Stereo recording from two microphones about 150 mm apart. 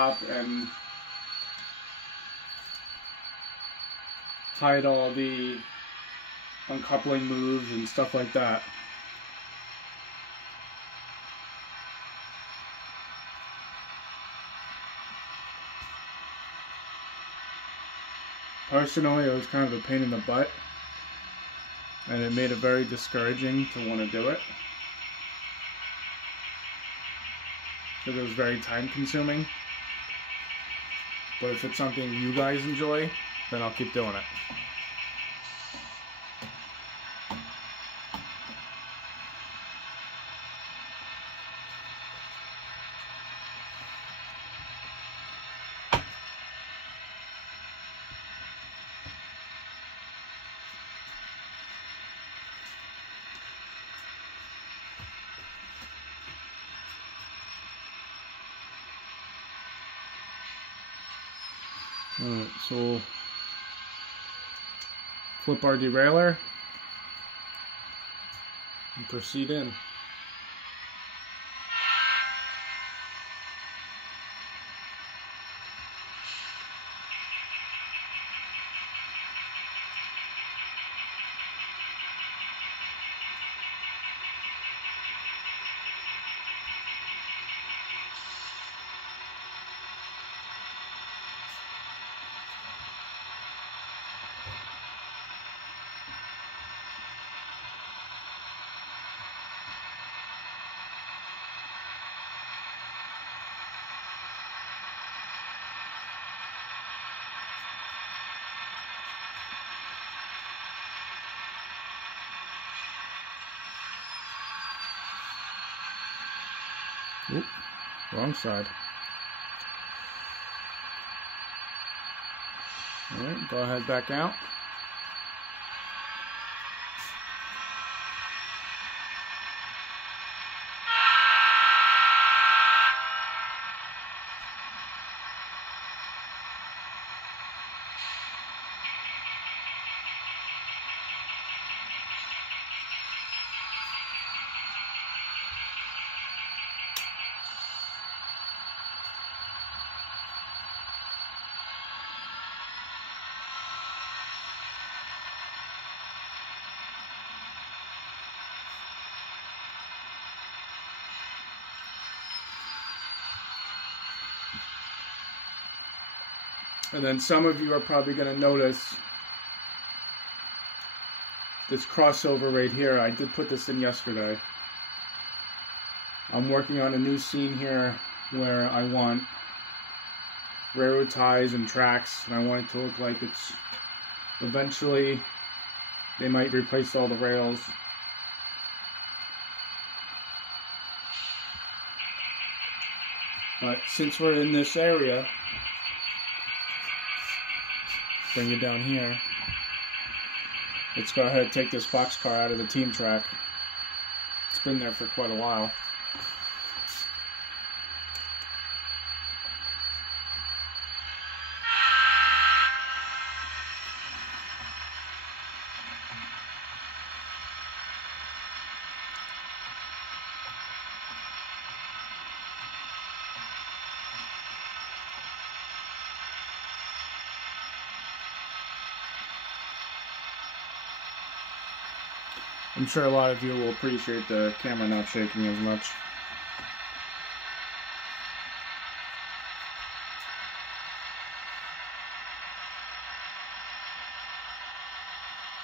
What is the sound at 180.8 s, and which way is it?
Speech, 80° left.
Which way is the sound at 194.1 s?
45° left (ahead or behind).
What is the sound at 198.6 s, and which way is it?
Speech, 65° left (ahead or behind).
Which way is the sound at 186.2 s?
90° left.